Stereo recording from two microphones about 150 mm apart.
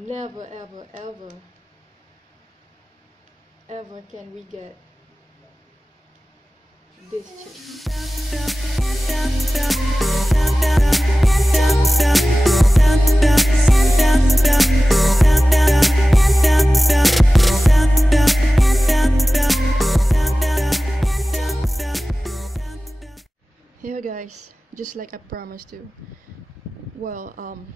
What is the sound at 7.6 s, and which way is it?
Music, centre (ahead or behind).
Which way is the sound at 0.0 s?
50° right (ahead or behind).